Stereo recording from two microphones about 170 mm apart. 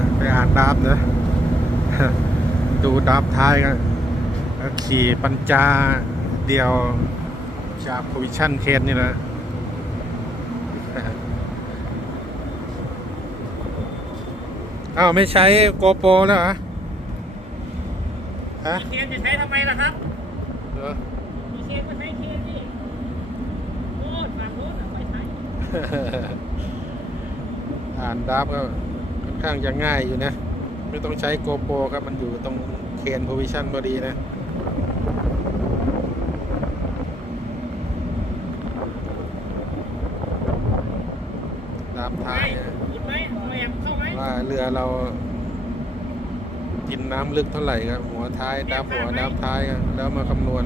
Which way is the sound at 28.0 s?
15° right (ahead or behind).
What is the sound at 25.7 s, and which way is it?
Speech, 15° right (ahead or behind).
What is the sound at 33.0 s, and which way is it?
Speech, 15° right (ahead or behind).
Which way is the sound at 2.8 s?
20° right (ahead or behind).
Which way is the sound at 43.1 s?
90° right.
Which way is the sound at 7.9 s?
20° right (ahead or behind).